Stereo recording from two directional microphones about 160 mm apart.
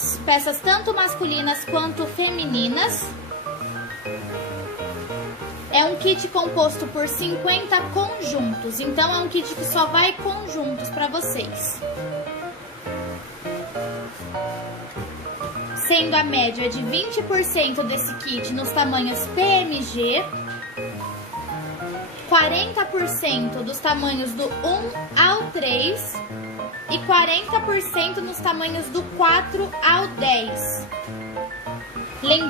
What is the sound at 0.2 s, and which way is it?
A woman's voice, 40° left (ahead or behind).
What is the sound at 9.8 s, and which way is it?
A woman's voice, 45° left (ahead or behind).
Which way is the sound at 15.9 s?
40° left (ahead or behind).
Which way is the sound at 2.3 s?
10° right (ahead or behind).